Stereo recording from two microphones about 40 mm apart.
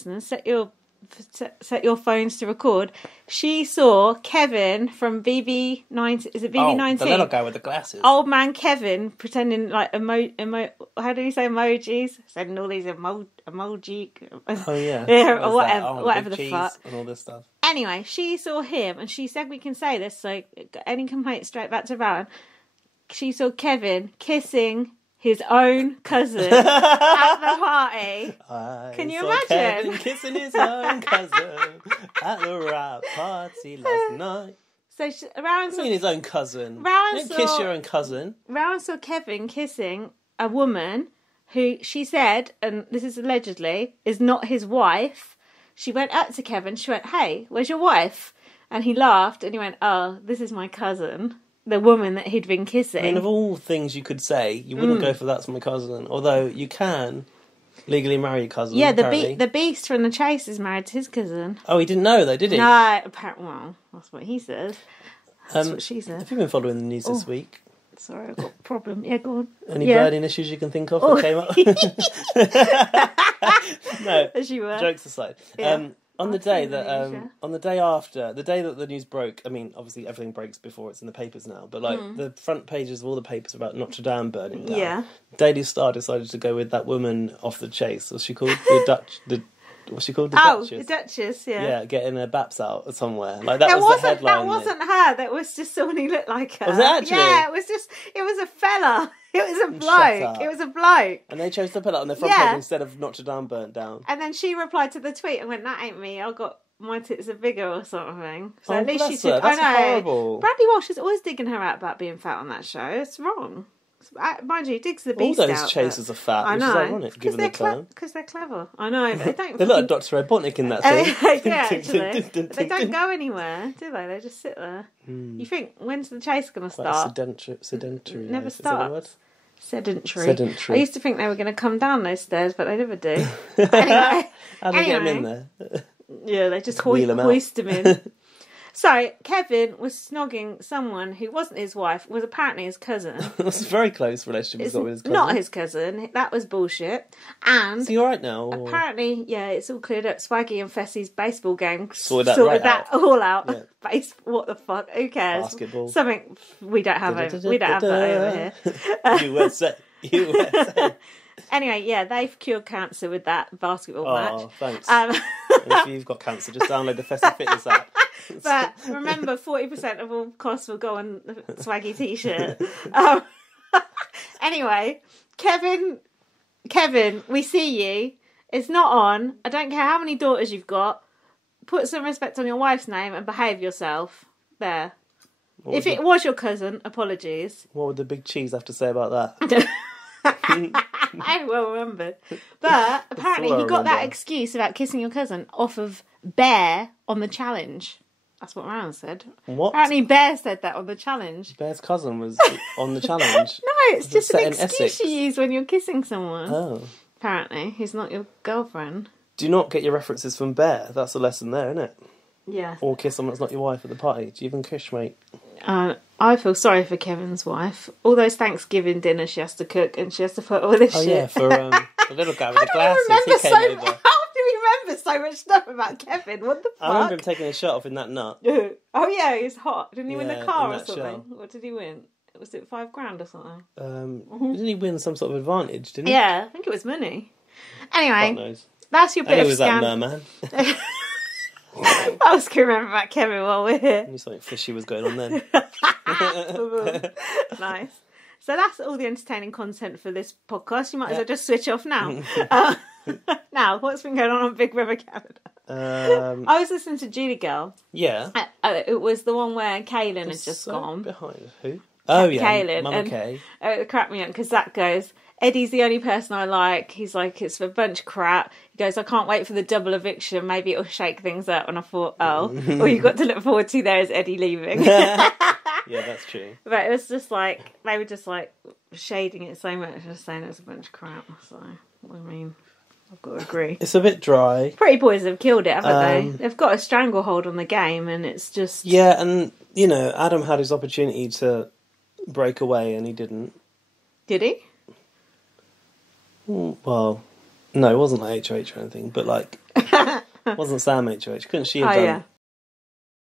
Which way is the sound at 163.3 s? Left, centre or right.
Centre.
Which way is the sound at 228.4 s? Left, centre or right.
Centre.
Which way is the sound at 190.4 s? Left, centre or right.
Centre.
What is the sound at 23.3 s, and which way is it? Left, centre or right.
A woman's voice, right.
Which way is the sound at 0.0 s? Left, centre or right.
Centre.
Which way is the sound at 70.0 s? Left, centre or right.
Centre.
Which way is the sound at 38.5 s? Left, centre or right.
Centre.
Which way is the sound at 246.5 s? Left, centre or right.
Centre.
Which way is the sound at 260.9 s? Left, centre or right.
Centre.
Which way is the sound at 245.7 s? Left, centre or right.
Right.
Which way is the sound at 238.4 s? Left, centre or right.
Centre.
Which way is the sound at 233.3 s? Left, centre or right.
Centre.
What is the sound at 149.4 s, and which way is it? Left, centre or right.
Speech, centre.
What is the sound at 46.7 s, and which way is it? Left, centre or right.
A woman's voice, centre.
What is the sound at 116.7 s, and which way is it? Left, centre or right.
Speech, centre.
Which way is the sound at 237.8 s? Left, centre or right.
Centre.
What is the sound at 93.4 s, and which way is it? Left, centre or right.
Speech, centre.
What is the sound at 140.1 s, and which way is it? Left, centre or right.
Speech, right.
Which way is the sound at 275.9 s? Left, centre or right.
Centre.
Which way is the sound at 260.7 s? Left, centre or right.
Centre.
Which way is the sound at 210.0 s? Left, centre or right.
Centre.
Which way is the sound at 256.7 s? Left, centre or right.
Centre.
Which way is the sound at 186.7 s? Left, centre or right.
Centre.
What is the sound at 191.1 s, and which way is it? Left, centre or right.
Speech, centre.